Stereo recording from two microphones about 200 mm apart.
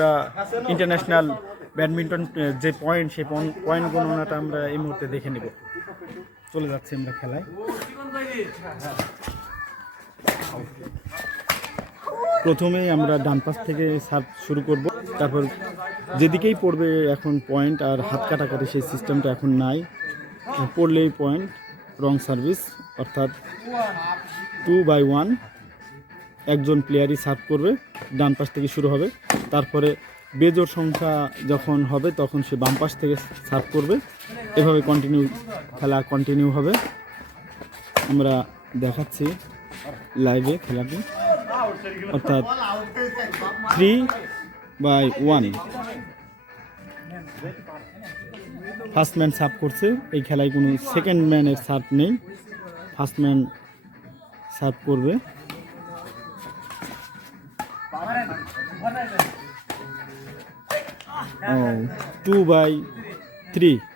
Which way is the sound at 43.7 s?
35° right (ahead or behind).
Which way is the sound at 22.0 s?
30° right (ahead or behind).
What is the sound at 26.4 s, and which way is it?
Speech, 35° right (ahead or behind).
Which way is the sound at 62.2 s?
35° right (ahead or behind).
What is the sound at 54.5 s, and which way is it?
Speech, 35° right (ahead or behind).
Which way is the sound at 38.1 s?
30° right (ahead or behind).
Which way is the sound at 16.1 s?
30° right (ahead or behind).